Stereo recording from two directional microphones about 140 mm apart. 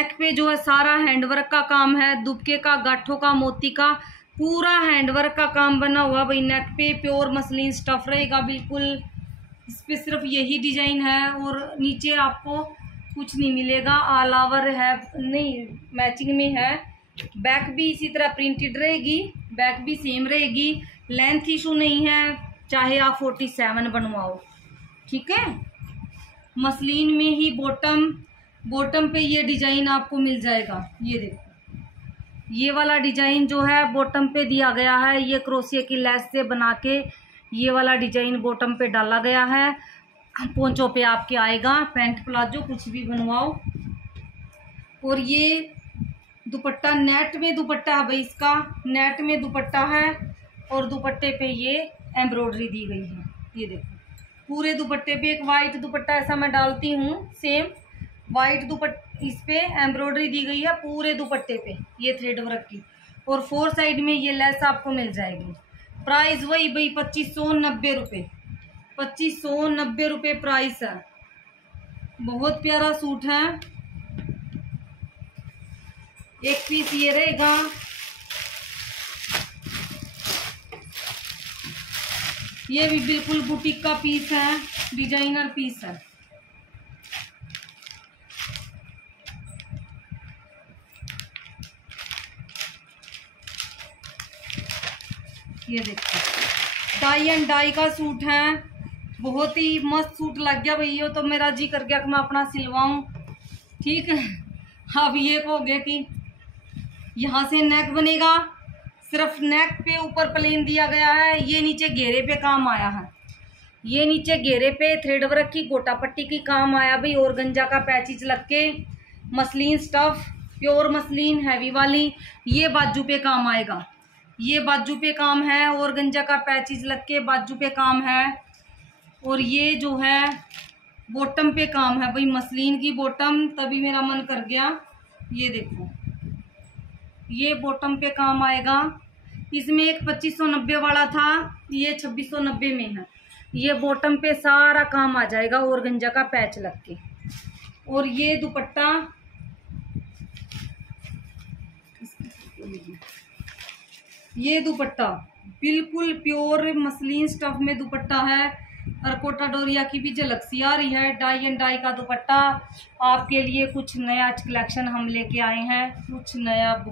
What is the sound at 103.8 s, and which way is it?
Speech, 35° left (ahead or behind).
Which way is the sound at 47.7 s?
25° left (ahead or behind).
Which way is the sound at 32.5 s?
40° left (ahead or behind).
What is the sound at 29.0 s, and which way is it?
Speech, 25° left (ahead or behind).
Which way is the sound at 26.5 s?
15° left (ahead or behind).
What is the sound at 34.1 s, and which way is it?
A woman's voice, 25° left (ahead or behind).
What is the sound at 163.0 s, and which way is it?
A woman's voice, 50° left (ahead or behind).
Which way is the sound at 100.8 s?
25° left (ahead or behind).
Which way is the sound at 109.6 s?
30° left (ahead or behind).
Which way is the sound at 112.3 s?
Centre (ahead or behind).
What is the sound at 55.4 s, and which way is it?
A woman's voice, 15° left (ahead or behind).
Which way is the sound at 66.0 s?
35° left (ahead or behind).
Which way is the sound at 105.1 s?
30° right (ahead or behind).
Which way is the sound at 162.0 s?
30° left (ahead or behind).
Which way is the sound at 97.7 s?
25° left (ahead or behind).